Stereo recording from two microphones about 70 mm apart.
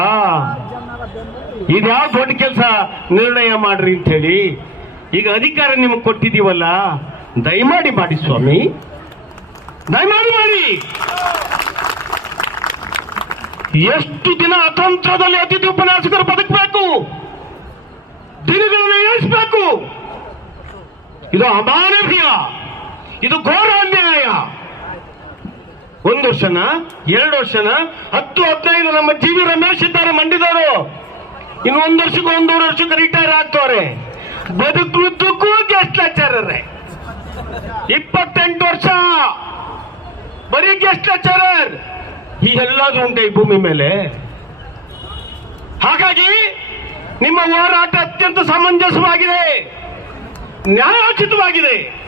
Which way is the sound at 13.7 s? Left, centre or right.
Right.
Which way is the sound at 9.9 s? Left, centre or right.
Right.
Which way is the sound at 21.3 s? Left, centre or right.
Right.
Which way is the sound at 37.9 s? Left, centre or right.
Right.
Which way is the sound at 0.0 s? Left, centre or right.
Right.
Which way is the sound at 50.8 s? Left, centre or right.
Right.